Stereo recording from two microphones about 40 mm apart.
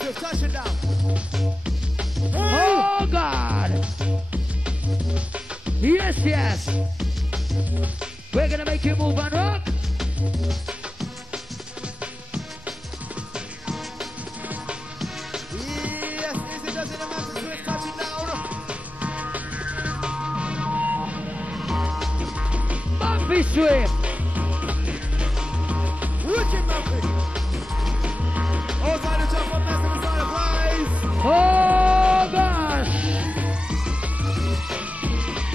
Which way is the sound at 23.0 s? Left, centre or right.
Right.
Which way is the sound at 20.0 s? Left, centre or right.
Right.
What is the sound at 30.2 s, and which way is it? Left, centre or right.
Music, right.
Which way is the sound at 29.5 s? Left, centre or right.
Right.